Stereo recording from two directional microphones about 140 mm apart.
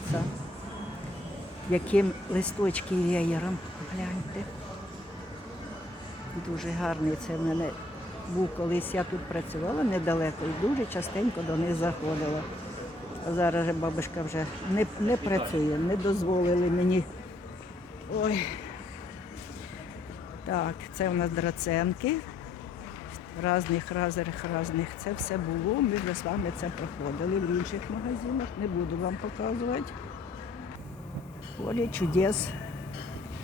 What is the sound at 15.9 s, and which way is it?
Speech, 35° left (ahead or behind).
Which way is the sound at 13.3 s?
15° left (ahead or behind).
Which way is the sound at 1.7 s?
10° left (ahead or behind).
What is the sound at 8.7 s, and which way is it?
Speech, 15° left (ahead or behind).